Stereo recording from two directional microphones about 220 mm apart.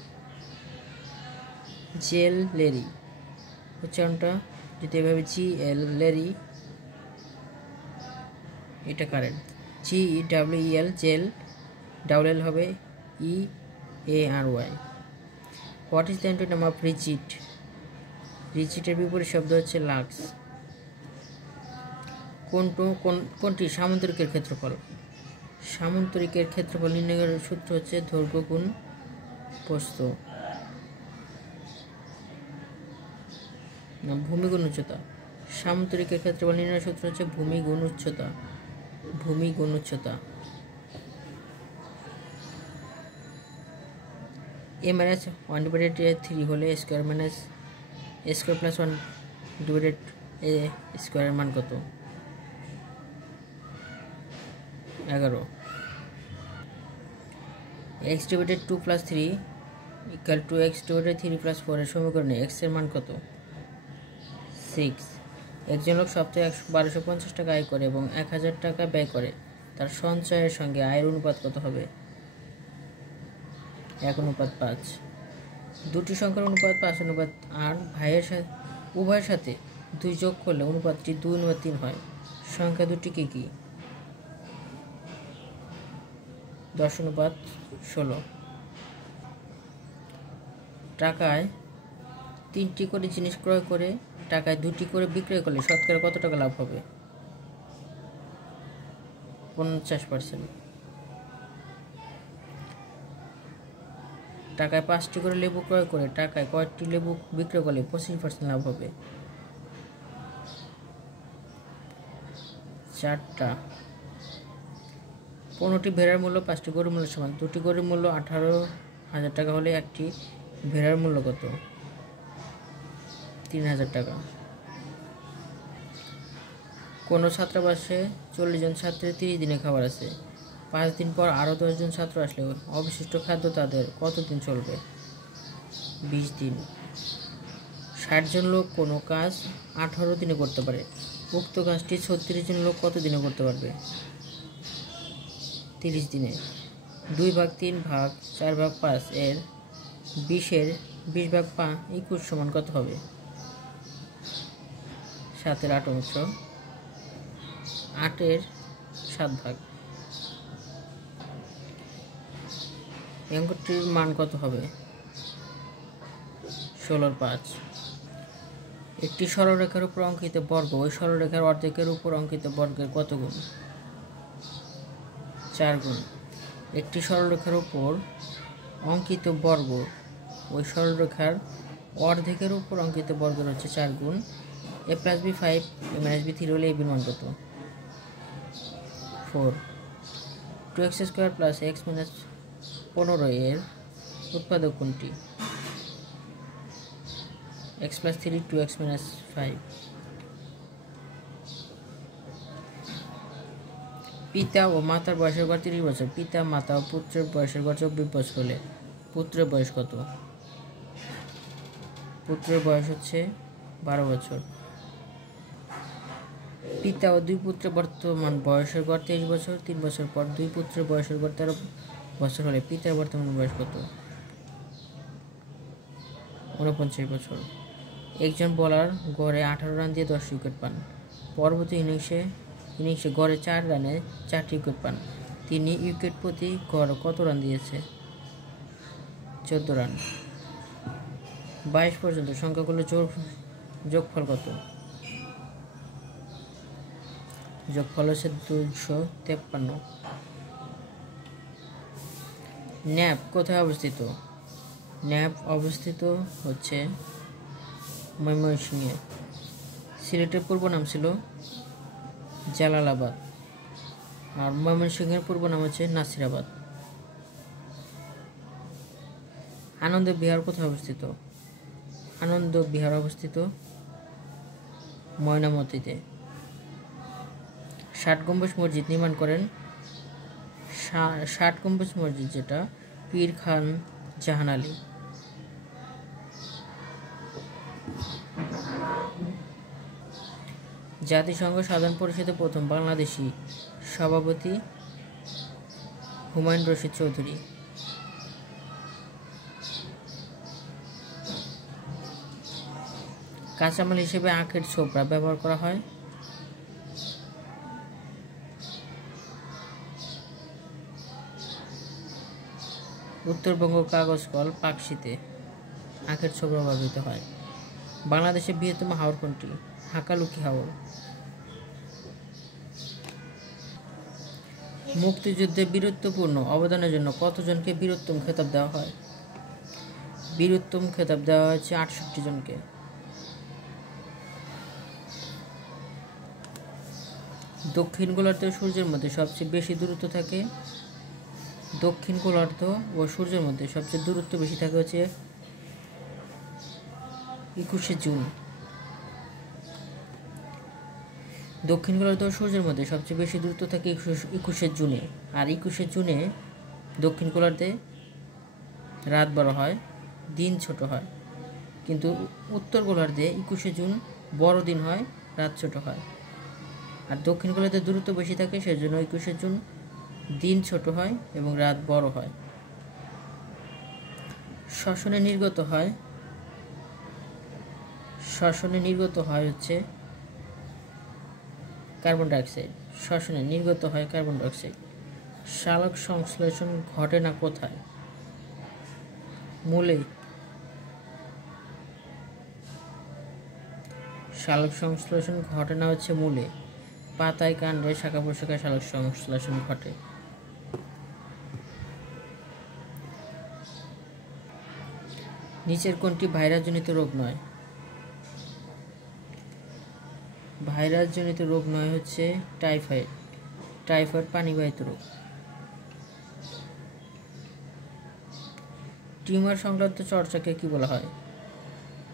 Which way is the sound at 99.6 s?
45° right (ahead or behind).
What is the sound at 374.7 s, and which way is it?
Speech, 50° right (ahead or behind).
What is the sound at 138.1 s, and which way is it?
Speech, 50° right (ahead or behind).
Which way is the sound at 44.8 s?
45° right (ahead or behind).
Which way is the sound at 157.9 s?
45° right (ahead or behind).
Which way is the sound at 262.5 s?
50° right (ahead or behind).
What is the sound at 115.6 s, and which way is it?
Speech, 45° right (ahead or behind).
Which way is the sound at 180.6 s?
50° right (ahead or behind).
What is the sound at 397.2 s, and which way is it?
Speech, 50° right (ahead or behind).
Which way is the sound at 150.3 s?
45° right (ahead or behind).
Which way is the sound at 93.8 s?
45° right (ahead or behind).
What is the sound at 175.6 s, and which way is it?
Speech, 50° right (ahead or behind).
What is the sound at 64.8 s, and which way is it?
Speech, 50° right (ahead or behind).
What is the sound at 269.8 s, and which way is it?
Speech, 50° right (ahead or behind).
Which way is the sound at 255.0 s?
50° right (ahead or behind).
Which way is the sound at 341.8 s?
50° right (ahead or behind).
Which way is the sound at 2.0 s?
45° right (ahead or behind).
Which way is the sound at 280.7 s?
45° right (ahead or behind).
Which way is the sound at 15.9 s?
45° right (ahead or behind).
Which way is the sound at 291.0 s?
50° right (ahead or behind).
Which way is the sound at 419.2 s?
45° right (ahead or behind).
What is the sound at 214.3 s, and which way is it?
Speech, 50° right (ahead or behind).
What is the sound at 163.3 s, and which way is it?
Speech, 50° right (ahead or behind).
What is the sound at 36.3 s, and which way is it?
Speech, 45° right (ahead or behind).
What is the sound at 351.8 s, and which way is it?
Speech, 50° right (ahead or behind).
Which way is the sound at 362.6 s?
50° right (ahead or behind).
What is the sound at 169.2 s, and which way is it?
Speech, 50° right (ahead or behind).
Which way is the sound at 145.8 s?
45° right (ahead or behind).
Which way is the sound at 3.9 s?
45° right (ahead or behind).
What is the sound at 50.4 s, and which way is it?
Speech, 45° right (ahead or behind).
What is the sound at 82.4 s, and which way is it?
Speech, 50° right (ahead or behind).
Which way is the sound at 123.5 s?
50° right (ahead or behind).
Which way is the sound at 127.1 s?
50° right (ahead or behind).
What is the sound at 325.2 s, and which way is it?
Speech, 50° right (ahead or behind).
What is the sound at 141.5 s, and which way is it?
Speech, 45° right (ahead or behind).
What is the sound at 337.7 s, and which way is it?
Speech, 50° right (ahead or behind).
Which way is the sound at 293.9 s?
50° right (ahead or behind).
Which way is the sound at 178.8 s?
50° right (ahead or behind).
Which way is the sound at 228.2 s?
50° right (ahead or behind).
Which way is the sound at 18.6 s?
45° right (ahead or behind).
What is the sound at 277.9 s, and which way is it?
Speech, 45° right (ahead or behind).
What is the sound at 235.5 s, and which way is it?
Speech, 45° right (ahead or behind).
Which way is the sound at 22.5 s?
45° right (ahead or behind).